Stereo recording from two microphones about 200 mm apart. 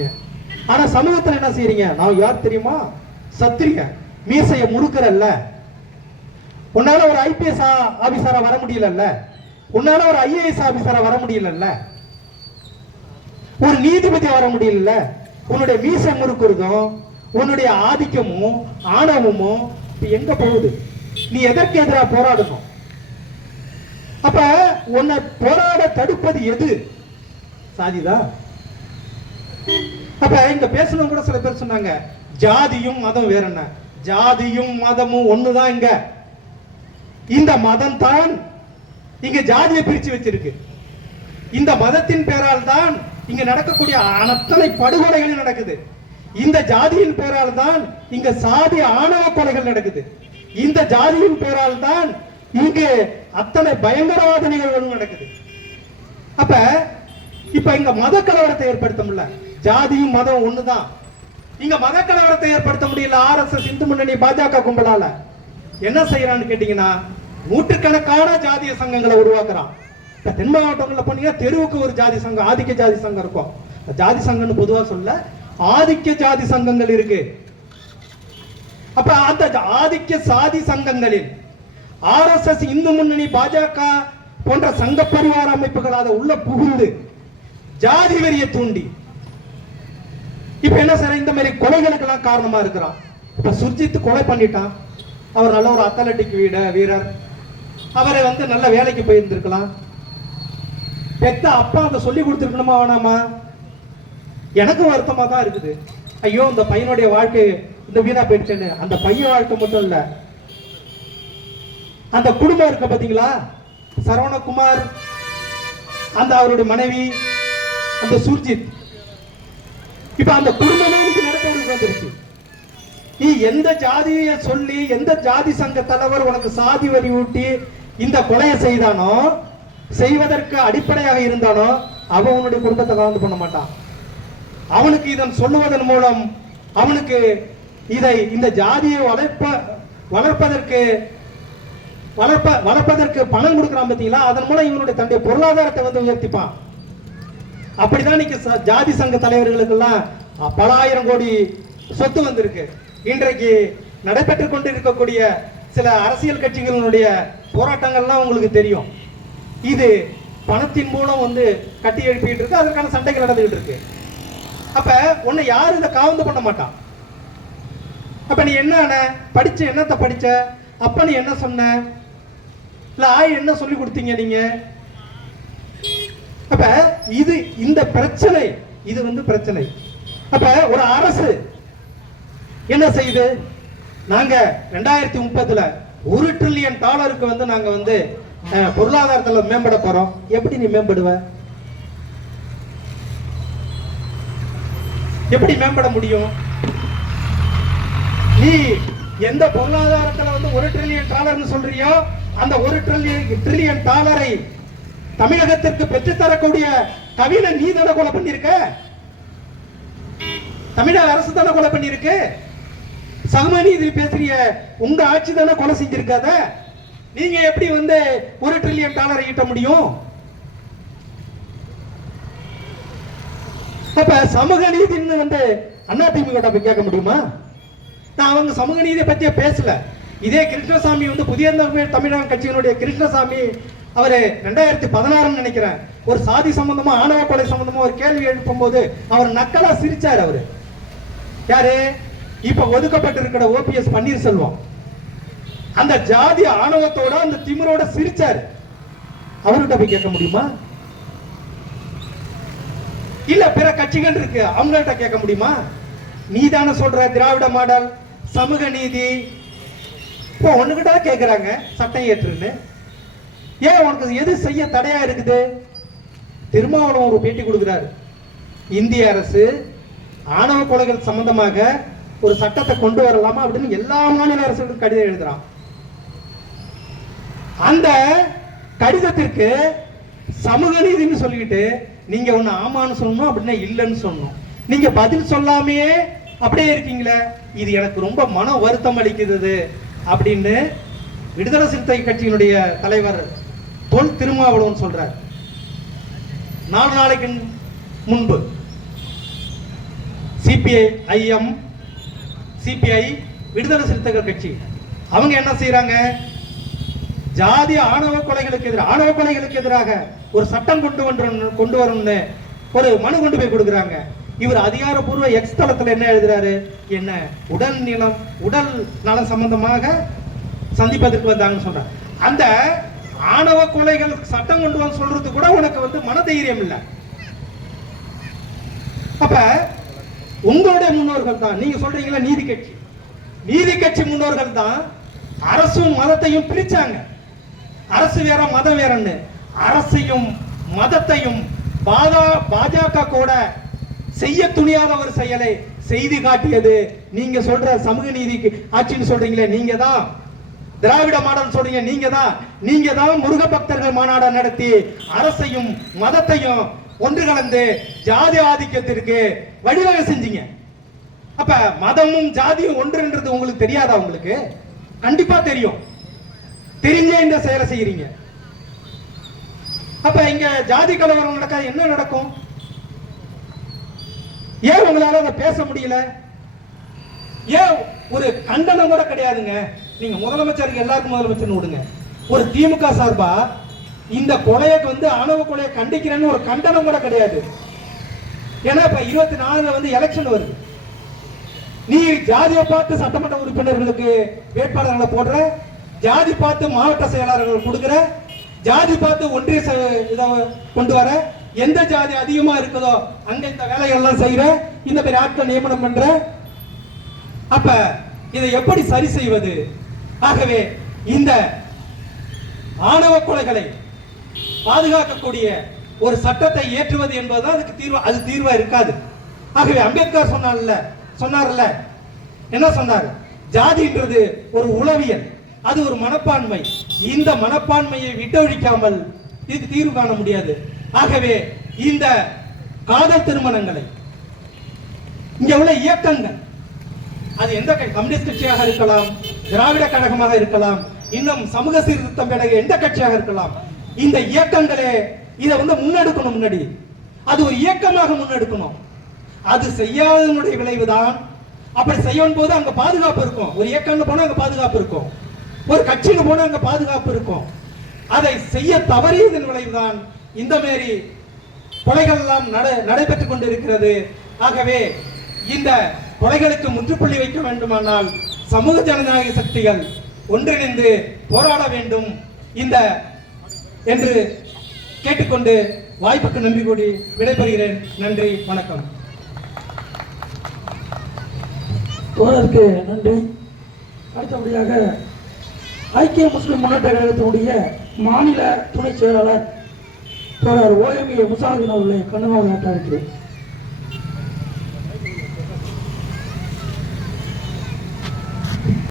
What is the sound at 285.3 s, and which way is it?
Speech, 40° right (ahead or behind).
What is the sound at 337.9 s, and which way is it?
A man's voice, 40° right (ahead or behind).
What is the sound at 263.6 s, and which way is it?
A man's voice, 45° right (ahead or behind).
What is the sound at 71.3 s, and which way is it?
A man's voice, 40° right (ahead or behind).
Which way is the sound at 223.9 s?
40° right (ahead or behind).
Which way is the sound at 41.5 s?
45° right (ahead or behind).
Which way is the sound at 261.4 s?
45° right (ahead or behind).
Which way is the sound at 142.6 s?
45° right (ahead or behind).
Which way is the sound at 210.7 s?
40° right (ahead or behind).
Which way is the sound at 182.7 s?
45° right (ahead or behind).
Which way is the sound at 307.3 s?
45° right (ahead or behind).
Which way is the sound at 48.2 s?
40° right (ahead or behind).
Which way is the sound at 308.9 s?
40° right (ahead or behind).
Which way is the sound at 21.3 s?
45° right (ahead or behind).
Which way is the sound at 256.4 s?
40° right (ahead or behind).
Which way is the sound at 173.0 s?
45° right (ahead or behind).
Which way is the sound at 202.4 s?
45° right (ahead or behind).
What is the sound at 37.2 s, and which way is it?
A man's voice, 45° right (ahead or behind).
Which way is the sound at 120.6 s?
35° right (ahead or behind).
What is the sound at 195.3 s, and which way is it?
A man's voice, 45° right (ahead or behind).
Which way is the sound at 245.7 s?
40° right (ahead or behind).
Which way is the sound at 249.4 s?
45° right (ahead or behind).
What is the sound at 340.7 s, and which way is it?
A man's voice, 45° right (ahead or behind).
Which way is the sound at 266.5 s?
40° right (ahead or behind).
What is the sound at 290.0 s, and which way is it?
A man's voice, 40° right (ahead or behind).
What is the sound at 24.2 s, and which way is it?
A man's voice, 45° right (ahead or behind).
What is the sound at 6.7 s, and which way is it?
A man's voice, 40° right (ahead or behind).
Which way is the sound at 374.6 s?
40° right (ahead or behind).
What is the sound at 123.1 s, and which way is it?
A man's voice, 45° right (ahead or behind).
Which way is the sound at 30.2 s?
45° right (ahead or behind).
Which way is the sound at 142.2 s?
40° right (ahead or behind).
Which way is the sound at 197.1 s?
5° right (ahead or behind).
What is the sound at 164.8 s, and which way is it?
A man's voice, 45° right (ahead or behind).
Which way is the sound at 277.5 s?
45° right (ahead or behind).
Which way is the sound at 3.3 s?
45° right (ahead or behind).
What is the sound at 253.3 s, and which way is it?
A man's voice, 40° right (ahead or behind).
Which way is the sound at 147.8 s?
40° right (ahead or behind).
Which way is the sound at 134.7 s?
45° right (ahead or behind).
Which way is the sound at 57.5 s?
45° right (ahead or behind).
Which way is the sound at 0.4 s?
45° right (ahead or behind).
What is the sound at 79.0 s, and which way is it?
A man's voice, 40° right (ahead or behind).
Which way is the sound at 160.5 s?
45° right (ahead or behind).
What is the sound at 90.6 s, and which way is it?
A man's voice, 40° right (ahead or behind).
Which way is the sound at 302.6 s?
45° right (ahead or behind).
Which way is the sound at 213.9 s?
45° right (ahead or behind).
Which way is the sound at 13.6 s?
40° right (ahead or behind).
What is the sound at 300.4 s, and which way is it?
A man's voice, 40° right (ahead or behind).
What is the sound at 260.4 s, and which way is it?
A man's voice, 40° right (ahead or behind).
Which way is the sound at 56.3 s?
40° right (ahead or behind).